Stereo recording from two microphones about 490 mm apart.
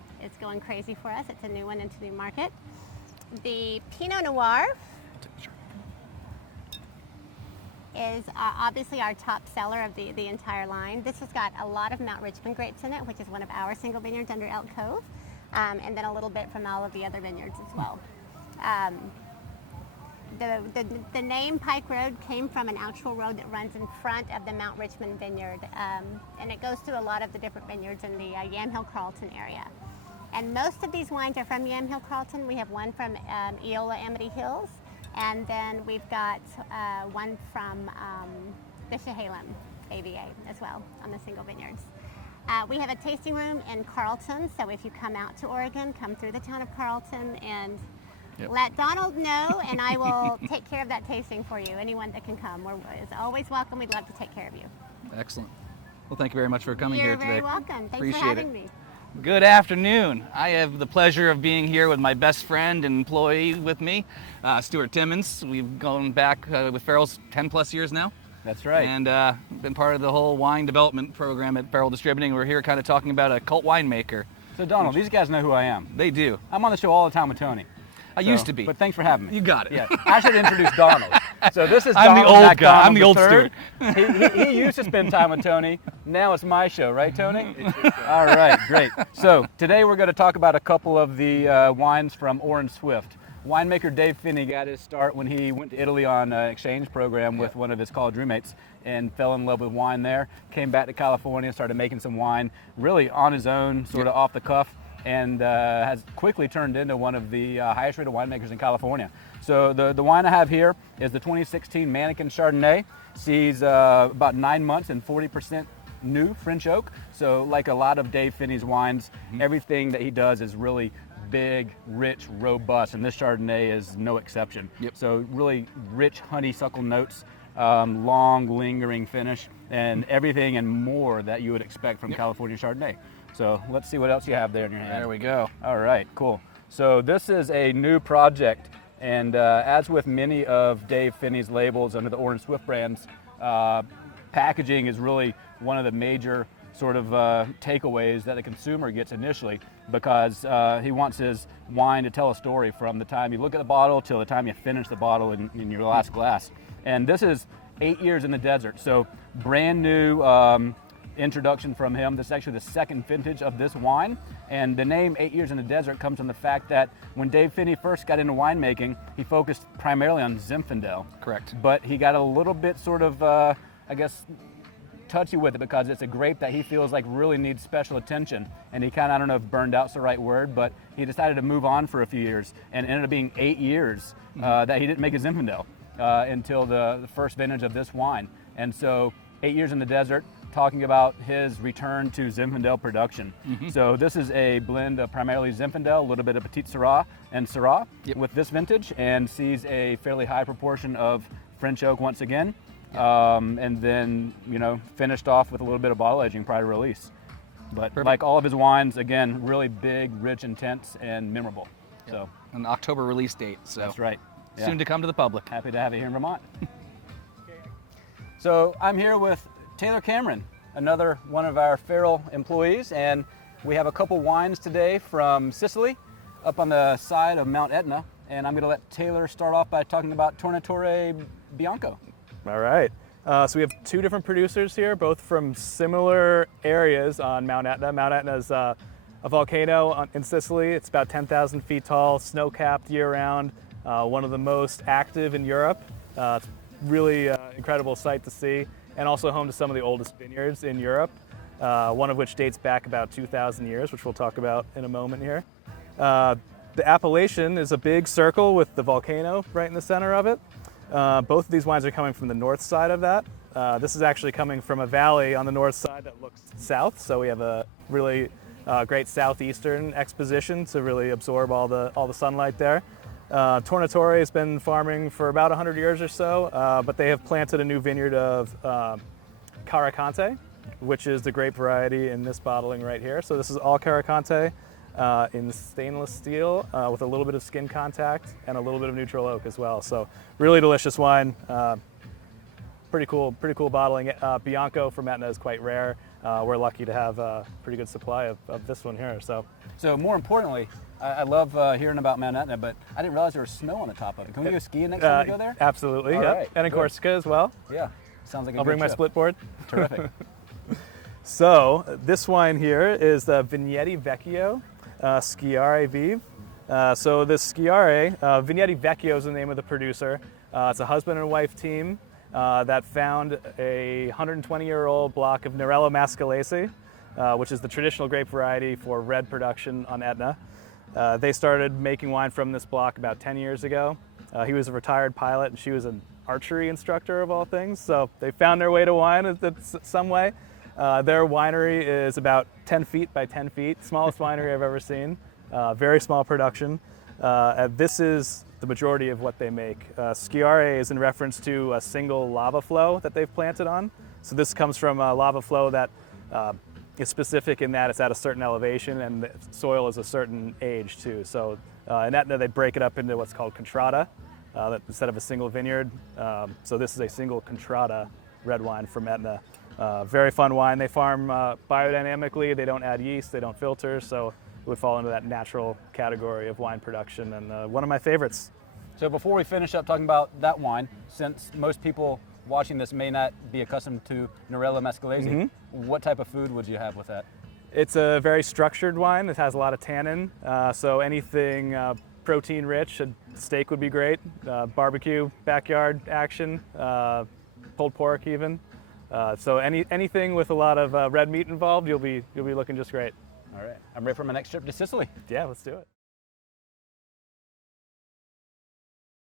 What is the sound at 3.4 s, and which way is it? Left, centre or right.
Speech, left.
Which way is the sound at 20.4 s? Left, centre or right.
Left.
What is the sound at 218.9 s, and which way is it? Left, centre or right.
Speech, left.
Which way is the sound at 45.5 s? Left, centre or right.
Left.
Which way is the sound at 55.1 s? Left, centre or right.
Right.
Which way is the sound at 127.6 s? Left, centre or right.
Left.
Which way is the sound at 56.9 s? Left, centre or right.
Left.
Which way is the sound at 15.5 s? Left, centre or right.
Left.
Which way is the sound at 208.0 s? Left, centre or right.
Left.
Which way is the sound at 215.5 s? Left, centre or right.
Left.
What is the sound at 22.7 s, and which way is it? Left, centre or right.
A woman's voice, left.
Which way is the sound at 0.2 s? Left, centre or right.
Left.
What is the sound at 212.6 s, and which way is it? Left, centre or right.
Speech, right.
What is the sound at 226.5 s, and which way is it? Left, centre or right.
Speech, left.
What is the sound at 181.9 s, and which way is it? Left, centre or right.
Speech, left.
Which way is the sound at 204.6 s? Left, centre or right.
Left.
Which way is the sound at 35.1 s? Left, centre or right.
Left.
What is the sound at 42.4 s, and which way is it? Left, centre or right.
A woman's voice, left.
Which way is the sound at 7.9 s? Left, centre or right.
Left.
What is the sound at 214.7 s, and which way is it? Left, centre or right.
Speech, right.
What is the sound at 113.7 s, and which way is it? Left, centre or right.
Speech, left.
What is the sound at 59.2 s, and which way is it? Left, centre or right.
Speech, right.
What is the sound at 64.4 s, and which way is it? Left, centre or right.
Speech, right.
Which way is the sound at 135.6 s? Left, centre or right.
Left.